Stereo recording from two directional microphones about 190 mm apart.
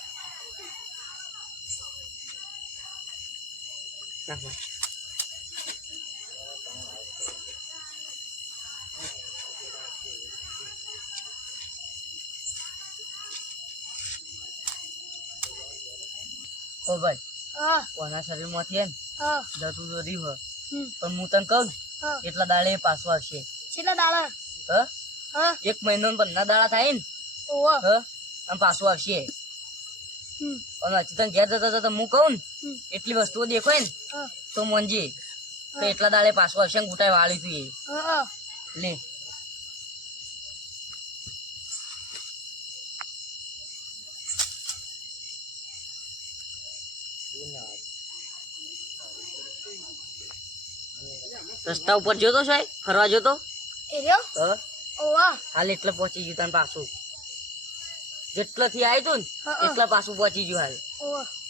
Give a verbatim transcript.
Nah, ओ भाई हाँ कोना शरीर માંથી એમ હા જતું તો રહ્યું પણ હું તને કહું એટલા દાડે પાછો આવશે કેટલા દાડા હ હા એક મહિનો ને પંદર દાડા થાય ને ઓહો હ આમ પાછો આવશે અને અચી તને ઘેર જતા જતા હું કહું એટલી વસ્તુઓ દેખો ને તો મોનજી તો એટલા દાડે પાછો આવશે ને ગુટાઈ વાળી તું એ હા લે રસ્તા ઉપર જોતો સાહેબ ફરવા જોતો એ રહ્યો હ ઓવા હાલ એટલે પહોંચી ગયું તને પાછું જેટલા થી આવ્યું તું ને એટલા પાછું પહોંચી ગયું હાલ ઓવા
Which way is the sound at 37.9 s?
10° left (ahead or behind).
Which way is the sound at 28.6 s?
20° right (ahead or behind).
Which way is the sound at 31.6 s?
20° right (ahead or behind).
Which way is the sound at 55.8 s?
25° right (ahead or behind).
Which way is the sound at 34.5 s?
20° right (ahead or behind).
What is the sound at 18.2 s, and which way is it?
Speech, 35° right (ahead or behind).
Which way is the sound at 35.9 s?
25° right (ahead or behind).